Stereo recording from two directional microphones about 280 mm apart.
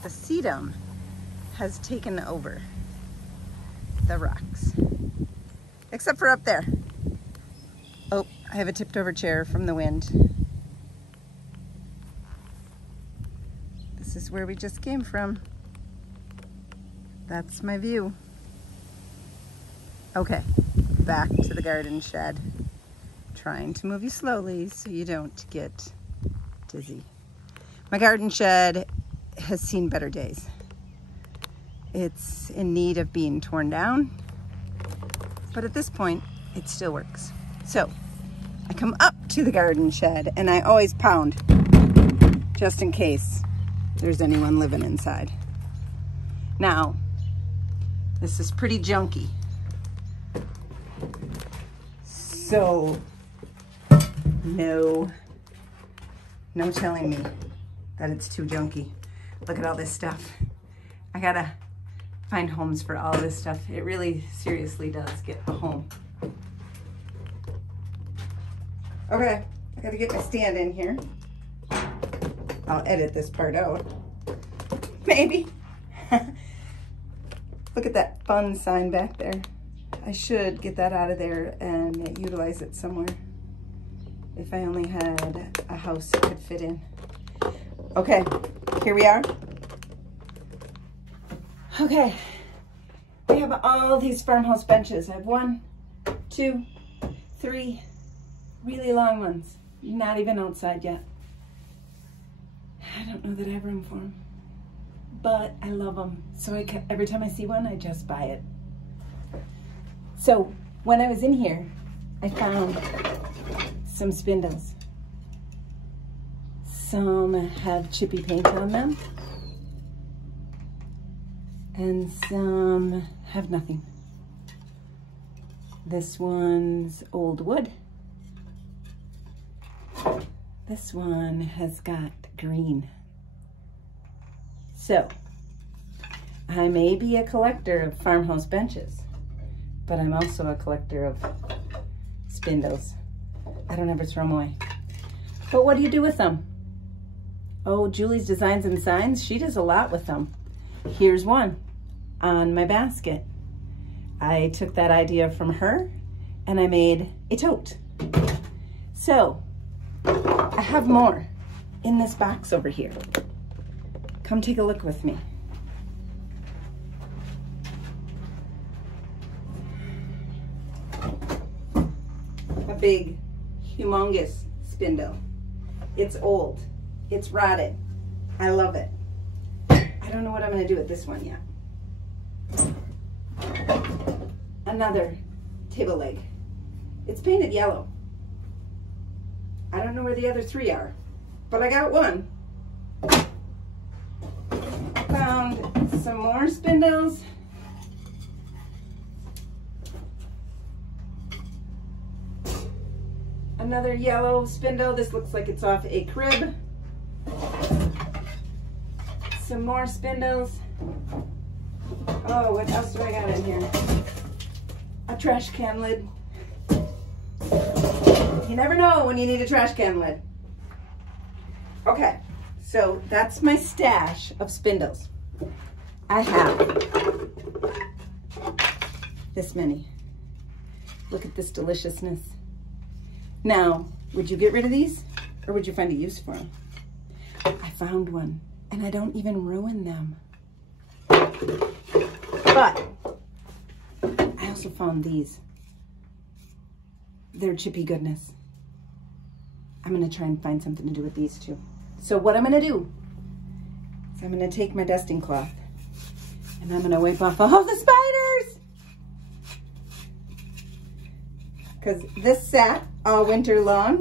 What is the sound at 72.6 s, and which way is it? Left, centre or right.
Speech, centre.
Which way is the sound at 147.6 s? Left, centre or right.
Centre.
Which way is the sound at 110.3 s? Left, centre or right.
Centre.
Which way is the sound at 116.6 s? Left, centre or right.
Centre.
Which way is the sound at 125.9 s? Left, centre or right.
Centre.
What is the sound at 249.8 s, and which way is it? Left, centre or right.
Speech, centre.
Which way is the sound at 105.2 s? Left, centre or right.
Right.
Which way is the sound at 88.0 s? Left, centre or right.
Centre.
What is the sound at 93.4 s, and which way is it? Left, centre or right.
A woman's voice, right.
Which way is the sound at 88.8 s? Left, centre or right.
Centre.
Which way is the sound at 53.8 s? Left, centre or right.
Centre.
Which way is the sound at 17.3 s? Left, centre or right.
Centre.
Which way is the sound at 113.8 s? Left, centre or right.
Right.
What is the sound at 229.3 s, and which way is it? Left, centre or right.
A woman's voice, centre.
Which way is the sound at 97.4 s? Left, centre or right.
Right.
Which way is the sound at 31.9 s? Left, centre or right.
Centre.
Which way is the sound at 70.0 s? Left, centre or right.
Centre.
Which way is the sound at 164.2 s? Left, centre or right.
Right.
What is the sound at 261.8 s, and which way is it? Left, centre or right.
Speech, centre.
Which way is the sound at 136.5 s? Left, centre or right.
Centre.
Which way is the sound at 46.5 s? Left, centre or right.
Centre.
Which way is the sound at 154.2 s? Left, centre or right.
Right.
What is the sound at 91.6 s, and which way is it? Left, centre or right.
Speech, centre.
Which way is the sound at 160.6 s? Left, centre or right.
Centre.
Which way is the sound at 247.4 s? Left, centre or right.
Centre.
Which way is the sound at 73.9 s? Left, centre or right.
Centre.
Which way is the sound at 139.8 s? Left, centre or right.
Centre.